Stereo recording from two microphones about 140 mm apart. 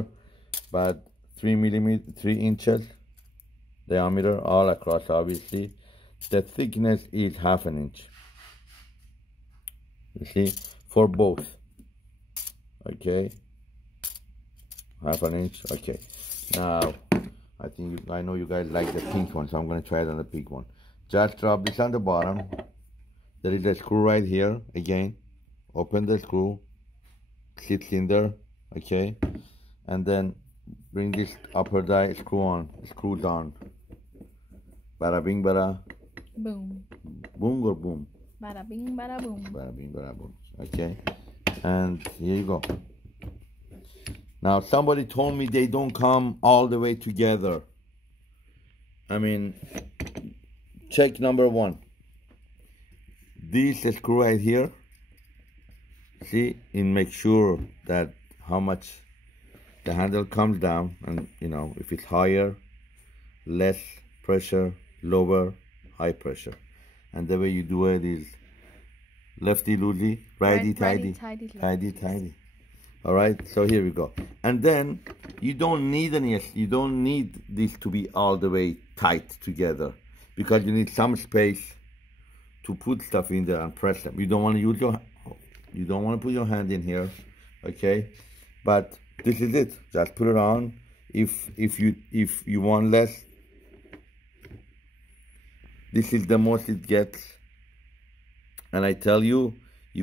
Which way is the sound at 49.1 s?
45° left (ahead or behind).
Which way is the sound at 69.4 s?
55° left (ahead or behind).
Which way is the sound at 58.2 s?
45° left (ahead or behind).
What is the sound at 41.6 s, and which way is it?
Speech, 45° left (ahead or behind).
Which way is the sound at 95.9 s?
55° left (ahead or behind).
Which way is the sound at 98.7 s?
40° left (ahead or behind).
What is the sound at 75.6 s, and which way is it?
Speech, 35° left (ahead or behind).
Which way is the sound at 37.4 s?
25° left (ahead or behind).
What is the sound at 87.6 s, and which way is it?
Speech, 40° left (ahead or behind).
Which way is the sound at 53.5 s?
60° left (ahead or behind).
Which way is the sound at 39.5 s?
25° left (ahead or behind).